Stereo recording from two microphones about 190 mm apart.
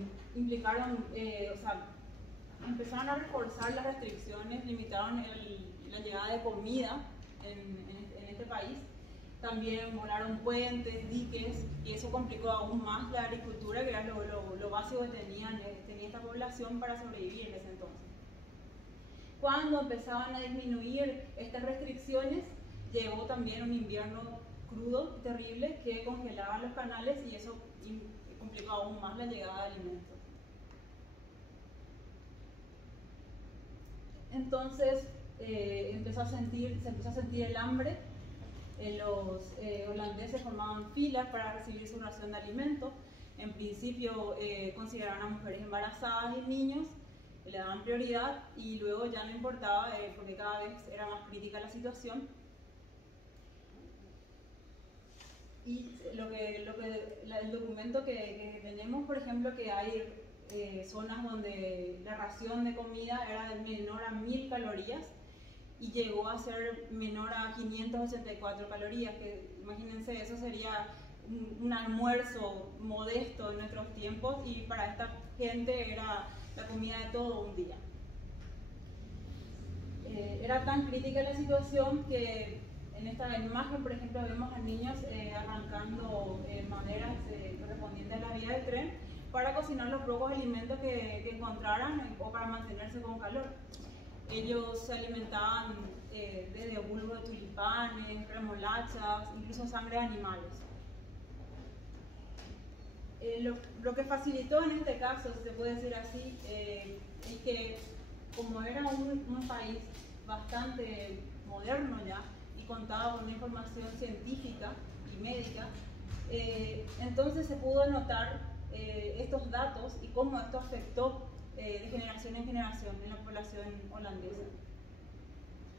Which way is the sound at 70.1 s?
20° right (ahead or behind).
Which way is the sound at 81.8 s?
15° right (ahead or behind).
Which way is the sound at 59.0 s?
20° right (ahead or behind).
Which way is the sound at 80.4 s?
20° right (ahead or behind).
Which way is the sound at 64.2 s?
15° right (ahead or behind).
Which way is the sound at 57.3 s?
20° right (ahead or behind).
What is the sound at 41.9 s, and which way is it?
A woman's voice, 20° right (ahead or behind).